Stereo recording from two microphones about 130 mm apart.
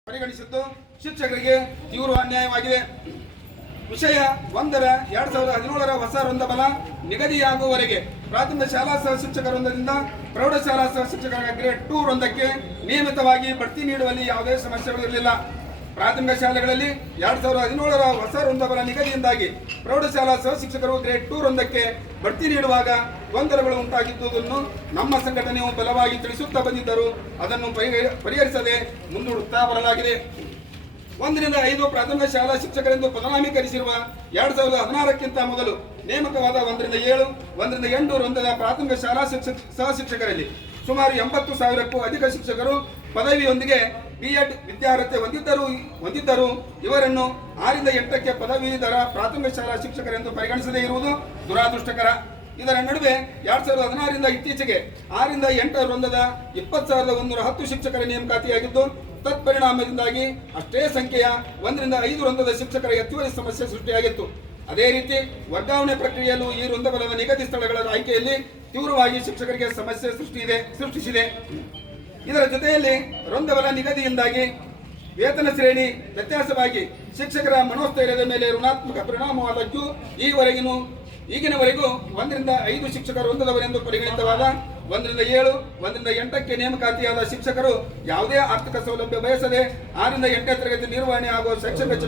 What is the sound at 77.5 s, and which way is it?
A man's voice, 35° left (ahead or behind).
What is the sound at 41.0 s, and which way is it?
Speech, 20° left (ahead or behind).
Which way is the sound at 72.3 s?
20° left (ahead or behind).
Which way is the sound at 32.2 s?
55° left (ahead or behind).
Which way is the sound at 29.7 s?
35° left (ahead or behind).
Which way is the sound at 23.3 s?
20° left (ahead or behind).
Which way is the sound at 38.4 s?
Centre (ahead or behind).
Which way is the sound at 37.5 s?
20° left (ahead or behind).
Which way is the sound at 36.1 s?
45° left (ahead or behind).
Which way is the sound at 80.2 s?
60° left (ahead or behind).